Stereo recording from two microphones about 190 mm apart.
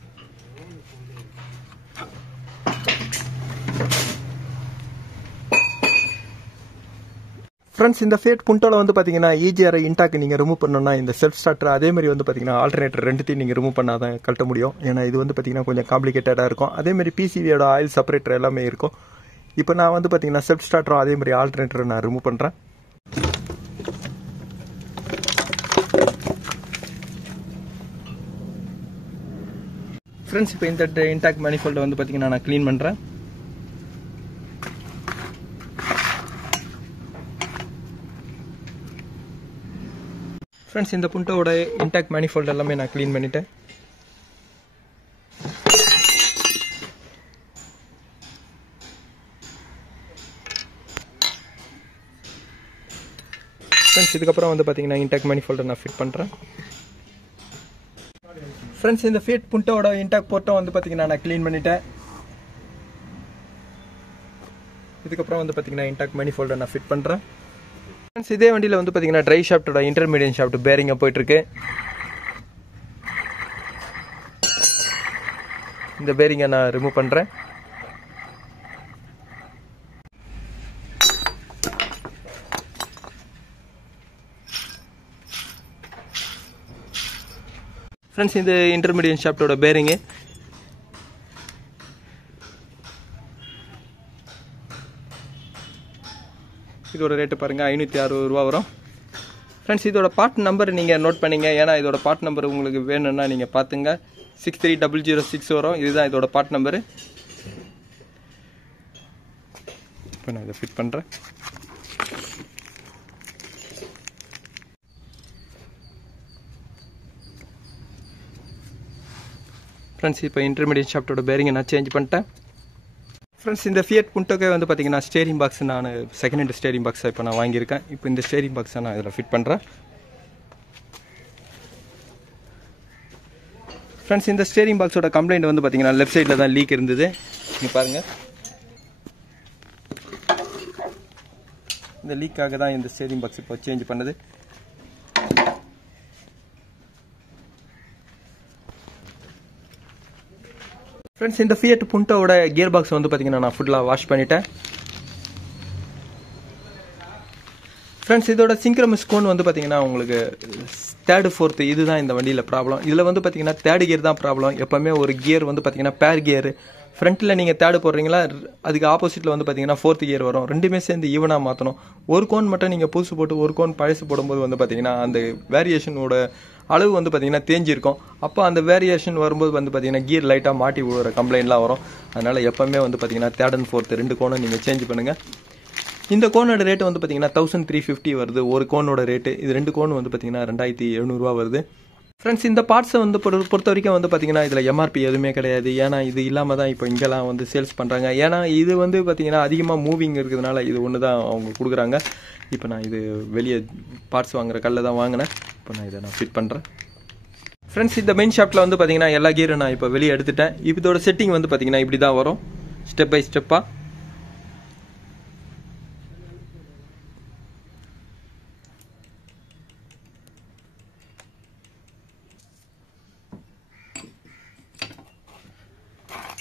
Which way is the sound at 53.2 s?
Centre (ahead or behind).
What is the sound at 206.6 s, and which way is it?
Rodents, 30° right (ahead or behind).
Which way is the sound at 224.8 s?
5° right (ahead or behind).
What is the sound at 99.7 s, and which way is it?
Speech, 5° left (ahead or behind).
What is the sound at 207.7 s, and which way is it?
Speech, centre (ahead or behind).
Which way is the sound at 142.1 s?
10° right (ahead or behind).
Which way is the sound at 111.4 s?
15° right (ahead or behind).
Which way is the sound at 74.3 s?
30° right (ahead or behind).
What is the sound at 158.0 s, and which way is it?
Speech, 5° right (ahead or behind).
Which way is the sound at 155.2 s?
25° right (ahead or behind).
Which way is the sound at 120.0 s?
Centre (ahead or behind).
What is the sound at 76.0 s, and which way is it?
Speech, 15° left (ahead or behind).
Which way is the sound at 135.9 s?
Centre (ahead or behind).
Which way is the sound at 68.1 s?
Centre (ahead or behind).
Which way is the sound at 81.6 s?
20° left (ahead or behind).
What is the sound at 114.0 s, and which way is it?
Patter, 15° right (ahead or behind).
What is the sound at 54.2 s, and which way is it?
Speech, 10° right (ahead or behind).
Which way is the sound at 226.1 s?
10° left (ahead or behind).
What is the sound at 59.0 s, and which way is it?
Speech, 5° right (ahead or behind).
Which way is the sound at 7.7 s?
20° right (ahead or behind).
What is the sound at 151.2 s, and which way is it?
Speech, 10° right (ahead or behind).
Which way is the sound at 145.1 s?
60° right (ahead or behind).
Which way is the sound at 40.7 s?
5° left (ahead or behind).